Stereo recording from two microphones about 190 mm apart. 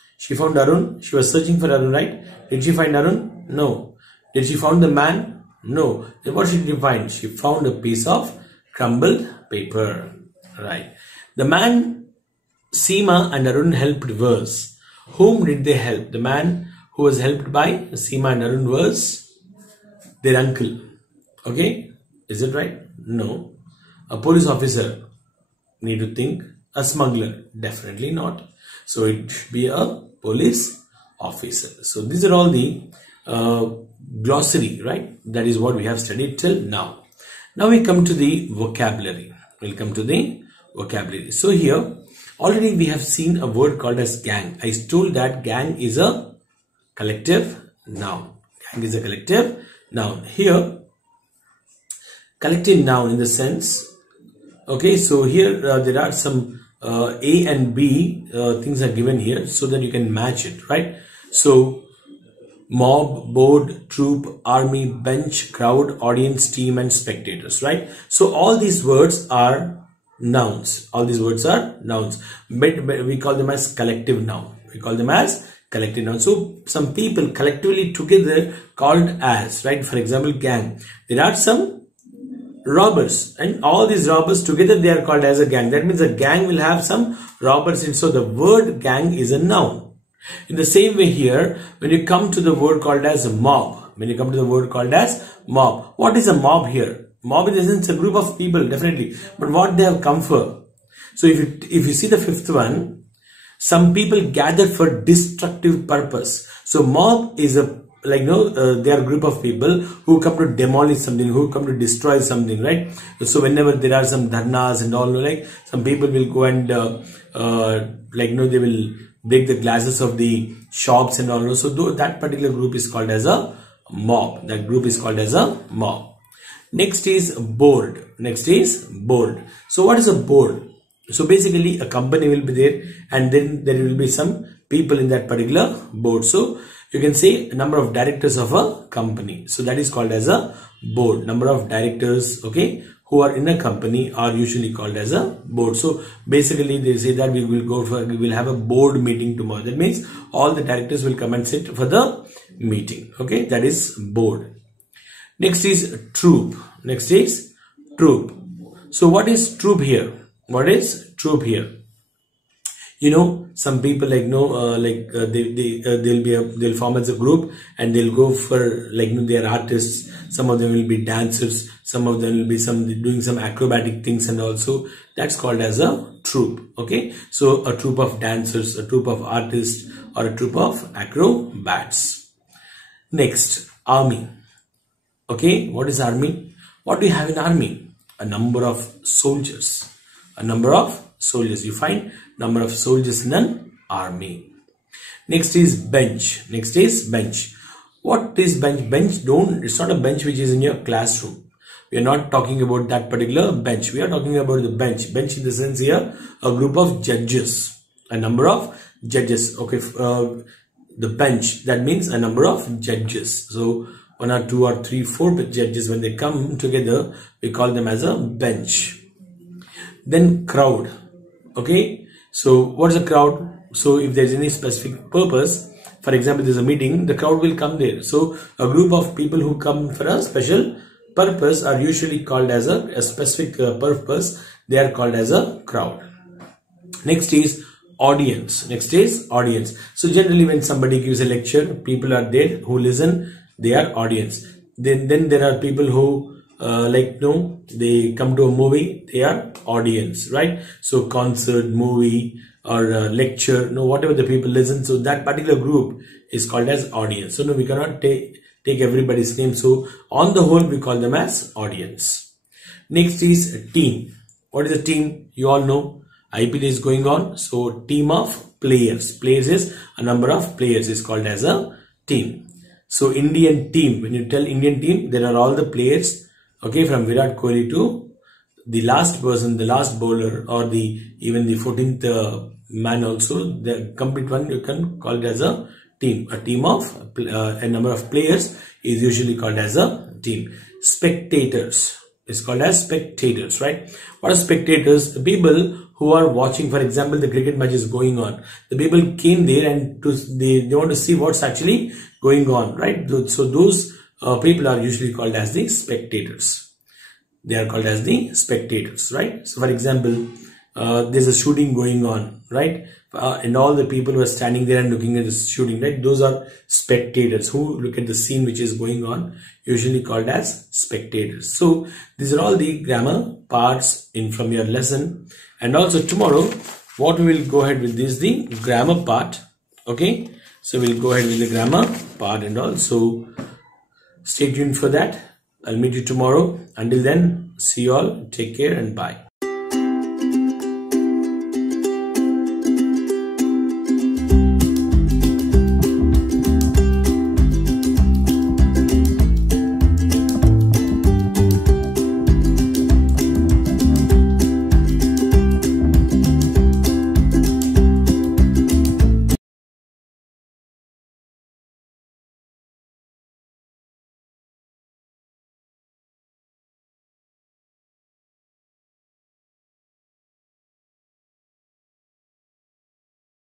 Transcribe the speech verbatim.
She found Arun. She was searching for Arun, right? Did she find Arun? No. Did she found the man? No. Then what did she find? She found a piece of crumbled paper, right? The man, Seema and Arun helped was. Whom did they help? The man who was helped by Seema and Arun was their uncle. Okay? Is it right? No. A police officer. Need to think. A smuggler. Definitely not. So it should be a police officer. So these are all the uh, glossary, right? That is what we have studied till now. Now we come to the vocabulary. We'll come to the vocabulary. So here already we have seen a word called as gang. I told that gang is a collective noun. Gang is a collective noun. Here collective noun in the sense, okay, so here uh, there are some uh, A and B uh, things are given here so that you can match it, right? So mob, board, troop, army, bench, crowd, audience, team and spectators, right? So all these words are nouns. All these words are nouns, but, but we call them as collective noun. We call them as collective noun. So some people collectively together called as, right? For example, gang. There are some robbers and all these robbers together they are called as a gang. That means a gang will have some robbers in. So the word gang is a noun. In the same way here, when you come to the word called as a mob, when you come to the word called as mob, what is a mob here? Mob in the sense a group of people, definitely, but what they have come for. So if you, if you see the fifth one, some people gathered for destructive purpose. So mob is a like no, uh, they are a group of people who come to demolish something, who come to destroy something, right? So whenever there are some dharnas and all, like some people will go and uh, uh, like you know they will break the glasses of the shops and all. So that particular group is called as a mob. That group is called as a mob. Next is board. Next is board. So what is a board? So basically a company will be there and then there will be some people in that particular board. So you can say a number of directors of a company. So that is called as a board. Number of directors, okay, who are in a company are usually called as a board. So basically they say that we will go for, we will have a board meeting tomorrow. That means all the directors will come and sit for the meeting. Okay, that is board. Next is troop. Next is troop. So what is troop here? What is troop here? You know, some people like no, uh, like uh, they they uh, they'll be a, they'll form as a group and they'll go for like you know, they are artists. Some of them will be dancers. Some of them will be some doing some acrobatic things, and also that's called as a troop. Okay, so a troop of dancers, a troop of artists, or a troop of acrobats. Next, army. Okay, what is army? What do you have in army? A number of soldiers. A number of soldiers. You find number of soldiers in an army. Next is bench. Next is bench. What is bench? Bench don't, it's not a bench which is in your classroom. We are not talking about that particular bench. We are talking about the bench. Bench in the sense here, a group of judges, a number of judges. Okay, uh, the bench, that means a number of judges. So one or two or three, four judges, when they come together, we call them as a bench. Then crowd. Okay, so what is a crowd? So if there is any specific purpose, for example, there is a meeting, the crowd will come there. So a group of people who come for a special purpose are usually called as a, a specific uh, purpose. They are called as a crowd. Next is audience. Next is audience. So generally when somebody gives a lecture, people are there who listen. They are audience. Then then there are people who uh, like no, they come to a movie. They are audience, right? So concert, movie, or uh, lecture, no, whatever the people listen. So that particular group is called as audience. So no, we cannot take take everybody's name. So on the whole, we call them as audience. Next is a team. What is a team? You all know I P L is going on. So team of players. Players is a number of players is called as a team. So Indian team, when you tell Indian team, there are all the players. Okay, from Virat Kohli to the last person, the last bowler, or the even the fourteenth uh, man also, the complete one, you can call it as a team. A team of uh, a number of players is usually called as a team. Spectators is called as spectators, right? What are spectators? The people who are watching, for example, the cricket match is going on. The people came there and to they, they want to see what's actually going on, right? So those uh, people are usually called as the spectators. They are called as the spectators, right? So for example, uh, there's a shooting going on, right? Uh, and all the people who are standing there and looking at the shooting, right? Those are spectators who look at the scene which is going on, usually called as spectators. So these are all the grammar parts in from your lesson. And also tomorrow, what we will go ahead with is the grammar part. Okay, so we'll go ahead with the grammar part and all. So stay tuned for that. I'll meet you tomorrow. Until then, see you all. Take care and bye.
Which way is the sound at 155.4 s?
10° right (ahead or behind).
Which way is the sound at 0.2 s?
20° right (ahead or behind).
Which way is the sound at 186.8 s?
10° right (ahead or behind).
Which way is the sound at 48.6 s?
15° right (ahead or behind).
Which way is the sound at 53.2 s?
15° right (ahead or behind).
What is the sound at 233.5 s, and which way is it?
Speech, 20° right (ahead or behind).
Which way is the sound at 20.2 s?
15° right (ahead or behind).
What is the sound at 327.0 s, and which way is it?
Speech, 5° right (ahead or behind).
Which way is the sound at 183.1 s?
10° right (ahead or behind).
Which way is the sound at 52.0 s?
20° right (ahead or behind).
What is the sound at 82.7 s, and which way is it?
Speech, 10° right (ahead or behind).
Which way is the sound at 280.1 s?
15° right (ahead or behind).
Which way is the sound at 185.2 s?
10° right (ahead or behind).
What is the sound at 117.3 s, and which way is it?
Speech, 10° right (ahead or behind).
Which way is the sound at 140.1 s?
10° right (ahead or behind).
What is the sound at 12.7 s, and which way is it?
Speech, 5° right (ahead or behind).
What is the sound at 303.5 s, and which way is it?
Speech, 15° right (ahead or behind).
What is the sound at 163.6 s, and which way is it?
Speech, 15° right (ahead or behind).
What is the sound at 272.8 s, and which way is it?
Speech, 10° right (ahead or behind).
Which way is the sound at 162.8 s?
10° right (ahead or behind).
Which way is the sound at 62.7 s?
10° right (ahead or behind).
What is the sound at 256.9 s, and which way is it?
Speech, 10° right (ahead or behind).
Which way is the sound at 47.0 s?
10° right (ahead or behind).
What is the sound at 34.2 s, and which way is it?
Speech, 10° right (ahead or behind).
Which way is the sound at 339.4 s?
Centre (ahead or behind).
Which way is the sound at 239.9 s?
20° right (ahead or behind).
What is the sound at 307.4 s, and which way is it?
Speech, 15° right (ahead or behind).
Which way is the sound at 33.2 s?
15° right (ahead or behind).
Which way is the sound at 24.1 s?
20° right (ahead or behind).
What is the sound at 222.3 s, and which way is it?
Speech, 5° right (ahead or behind).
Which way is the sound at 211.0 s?
15° right (ahead or behind).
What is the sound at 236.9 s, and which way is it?
Speech, 10° right (ahead or behind).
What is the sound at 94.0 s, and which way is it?
Speech, 10° right (ahead or behind).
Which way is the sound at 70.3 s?
15° right (ahead or behind).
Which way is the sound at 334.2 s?
10° right (ahead or behind).